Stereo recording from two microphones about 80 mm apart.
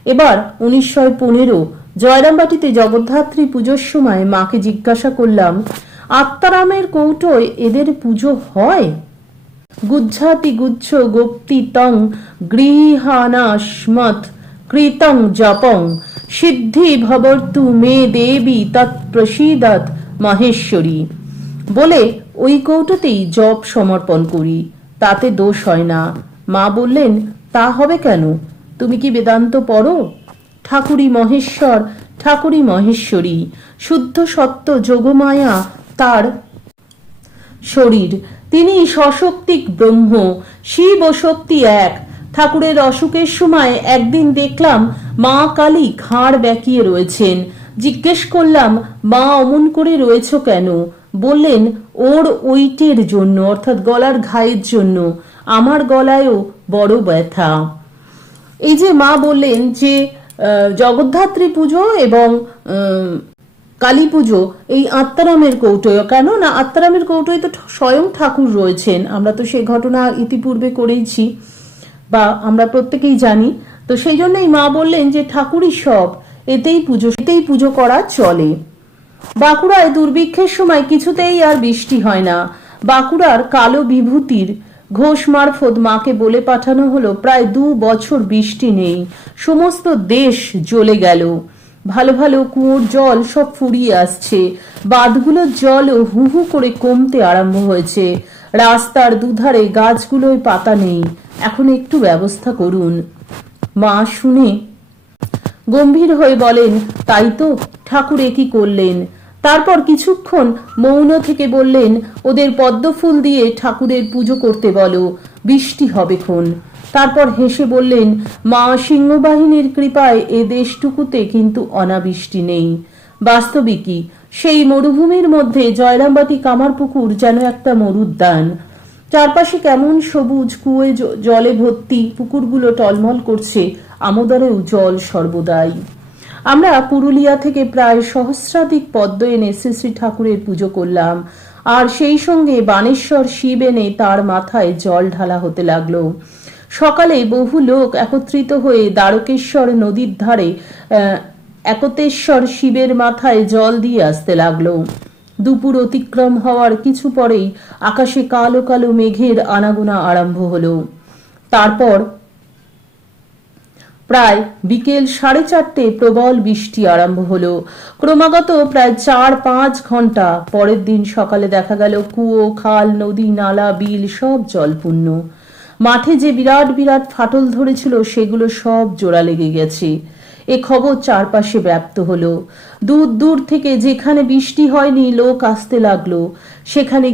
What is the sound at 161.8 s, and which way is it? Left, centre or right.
Speech, right.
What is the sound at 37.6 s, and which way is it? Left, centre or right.
A woman's voice, right.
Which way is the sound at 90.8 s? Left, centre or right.
Right.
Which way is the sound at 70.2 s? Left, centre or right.
Right.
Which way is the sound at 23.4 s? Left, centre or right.
Right.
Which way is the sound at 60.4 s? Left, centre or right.
Right.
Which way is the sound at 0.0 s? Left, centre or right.
Right.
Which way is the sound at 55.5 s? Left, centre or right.
Centre.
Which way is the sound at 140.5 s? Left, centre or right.
Right.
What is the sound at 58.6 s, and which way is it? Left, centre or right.
A woman's voice, right.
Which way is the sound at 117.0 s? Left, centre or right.
Right.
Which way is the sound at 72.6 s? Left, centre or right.
Right.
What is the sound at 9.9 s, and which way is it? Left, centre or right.
Speech, right.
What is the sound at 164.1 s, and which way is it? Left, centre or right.
A woman's voice, right.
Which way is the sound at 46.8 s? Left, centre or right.
Right.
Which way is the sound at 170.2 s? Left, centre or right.
Right.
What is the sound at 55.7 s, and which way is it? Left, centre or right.
Speech, right.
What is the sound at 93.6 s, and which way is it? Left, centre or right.
Speech, right.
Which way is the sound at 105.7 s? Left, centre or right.
Right.